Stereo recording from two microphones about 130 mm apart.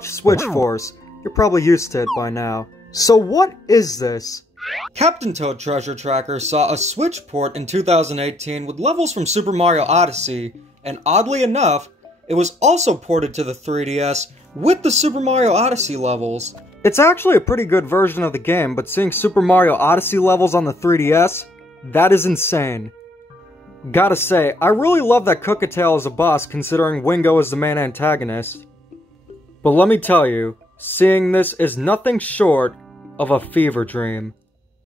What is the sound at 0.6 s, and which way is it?
Speech, 25° left (ahead or behind).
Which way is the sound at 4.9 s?
55° right (ahead or behind).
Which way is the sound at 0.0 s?
20° left (ahead or behind).